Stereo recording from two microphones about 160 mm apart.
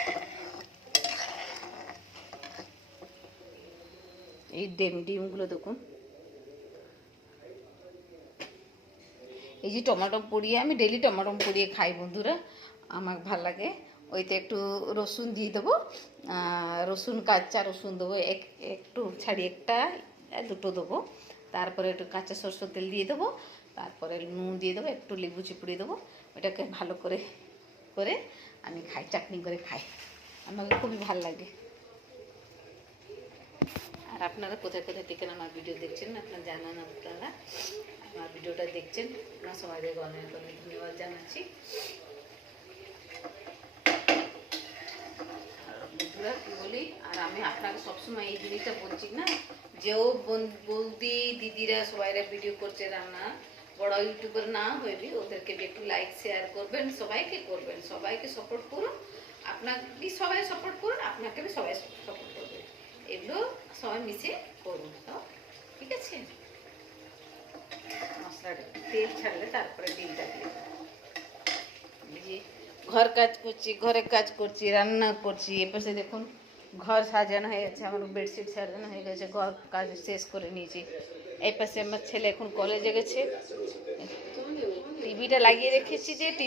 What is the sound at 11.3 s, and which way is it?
A woman's voice, 35° left (ahead or behind).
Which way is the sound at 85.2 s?
45° left (ahead or behind).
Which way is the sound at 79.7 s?
25° left (ahead or behind).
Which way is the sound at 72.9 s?
30° left (ahead or behind).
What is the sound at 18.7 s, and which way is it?
A woman's voice, 15° left (ahead or behind).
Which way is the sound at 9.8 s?
25° left (ahead or behind).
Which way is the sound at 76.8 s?
20° left (ahead or behind).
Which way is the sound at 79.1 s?
10° left (ahead or behind).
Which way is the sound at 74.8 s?
60° left (ahead or behind).